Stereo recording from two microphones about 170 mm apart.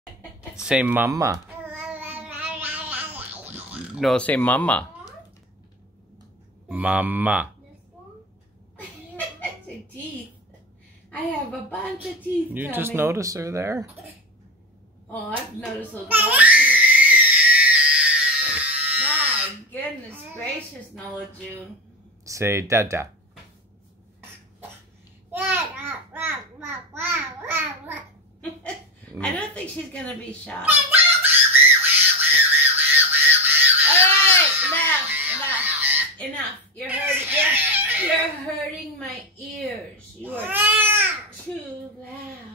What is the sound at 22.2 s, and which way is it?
Speech, 15° right (ahead or behind).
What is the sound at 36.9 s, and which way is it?
Chuckle, 10° right (ahead or behind).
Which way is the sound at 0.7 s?
10° right (ahead or behind).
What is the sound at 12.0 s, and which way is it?
Speech, 10° right (ahead or behind).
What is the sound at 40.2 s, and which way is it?
Cat, 10° right (ahead or behind).